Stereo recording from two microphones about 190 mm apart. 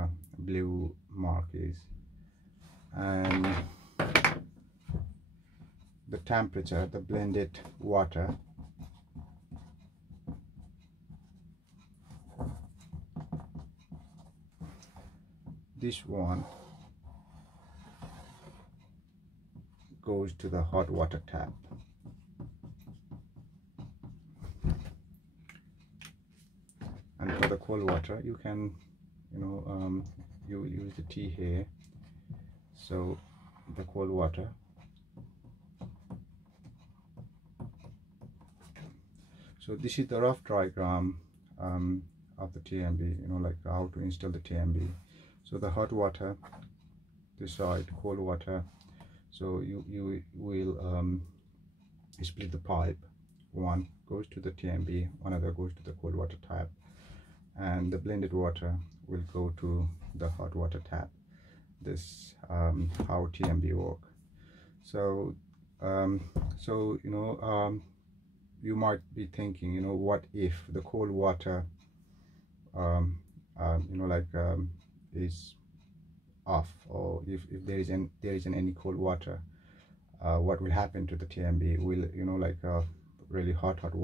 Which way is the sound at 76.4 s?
35° right (ahead or behind).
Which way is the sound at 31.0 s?
35° right (ahead or behind).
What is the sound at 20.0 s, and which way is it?
Speech, 40° right (ahead or behind).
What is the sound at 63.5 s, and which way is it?
Speech, 35° right (ahead or behind).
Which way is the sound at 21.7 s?
20° right (ahead or behind).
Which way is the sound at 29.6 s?
40° right (ahead or behind).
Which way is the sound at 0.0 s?
35° right (ahead or behind).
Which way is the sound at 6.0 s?
30° right (ahead or behind).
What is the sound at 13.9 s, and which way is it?
Dog, 20° right (ahead or behind).